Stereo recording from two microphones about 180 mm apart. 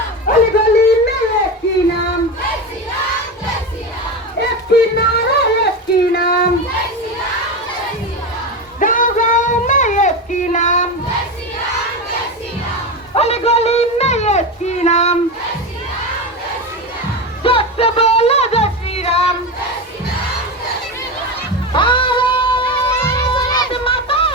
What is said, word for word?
गली गली में एक ही नाम, एक ही नारा एक ही नाम, गाँव गाँव में एक ही नाम, गली गली में एक ही नाम, जोर से बोलो जय श्री राम।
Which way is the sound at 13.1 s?
35° left (ahead or behind).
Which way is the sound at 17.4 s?
30° left (ahead or behind).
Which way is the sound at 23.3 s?
20° left (ahead or behind).